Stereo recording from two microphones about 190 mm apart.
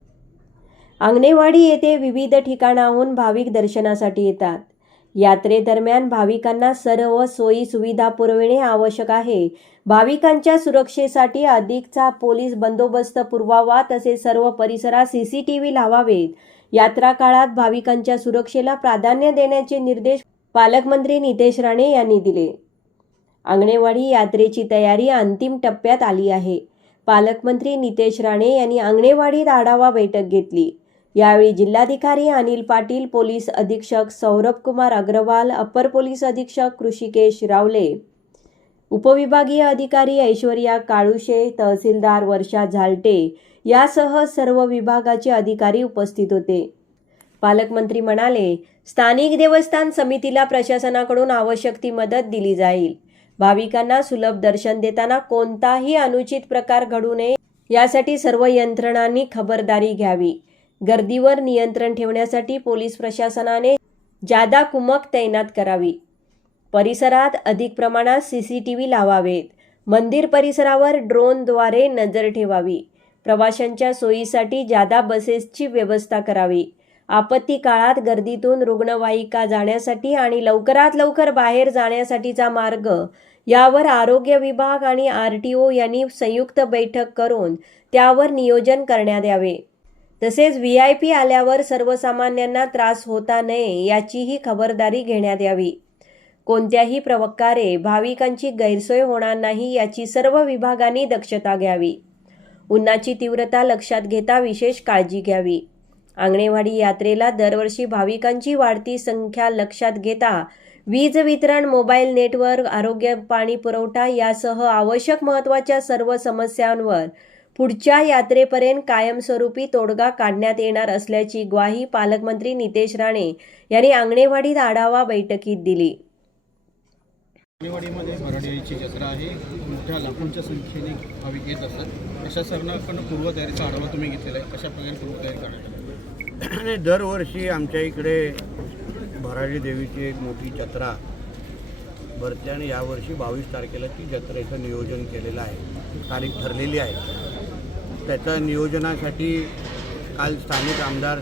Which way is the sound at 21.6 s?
5° left (ahead or behind).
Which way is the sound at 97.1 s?
35° right (ahead or behind).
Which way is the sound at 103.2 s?
45° right (ahead or behind).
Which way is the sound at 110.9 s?
Centre (ahead or behind).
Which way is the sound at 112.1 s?
45° right (ahead or behind).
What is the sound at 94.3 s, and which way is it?
A woman's voice, 40° right (ahead or behind).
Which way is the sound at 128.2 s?
50° left (ahead or behind).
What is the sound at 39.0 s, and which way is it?
A woman's voice, centre (ahead or behind).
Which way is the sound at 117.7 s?
45° right (ahead or behind).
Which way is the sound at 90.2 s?
40° right (ahead or behind).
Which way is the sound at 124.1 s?
45° right (ahead or behind).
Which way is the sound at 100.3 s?
5° left (ahead or behind).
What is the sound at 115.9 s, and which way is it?
A woman's voice, 45° right (ahead or behind).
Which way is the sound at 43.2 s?
Centre (ahead or behind).